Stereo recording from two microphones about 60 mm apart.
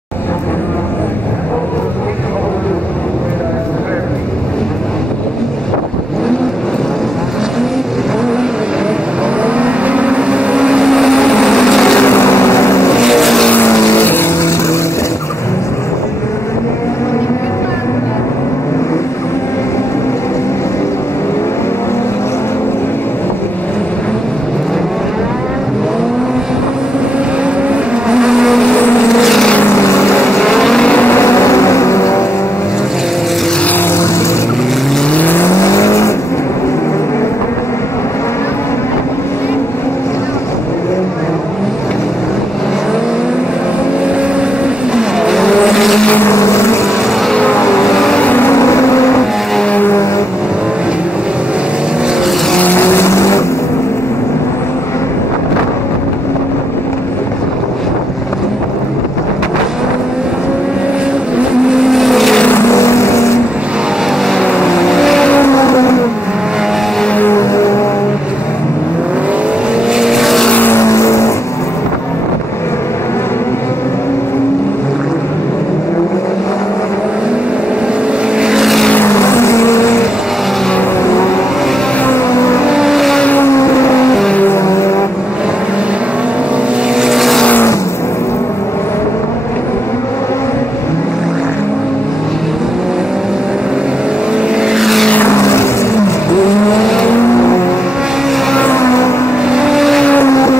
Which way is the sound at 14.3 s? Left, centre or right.
Left.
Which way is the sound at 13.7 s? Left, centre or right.
Left.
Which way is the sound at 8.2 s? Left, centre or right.
Centre.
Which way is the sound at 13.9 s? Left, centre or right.
Left.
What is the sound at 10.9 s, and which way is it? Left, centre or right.
Vehicle, centre.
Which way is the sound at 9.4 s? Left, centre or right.
Right.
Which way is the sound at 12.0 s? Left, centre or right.
Left.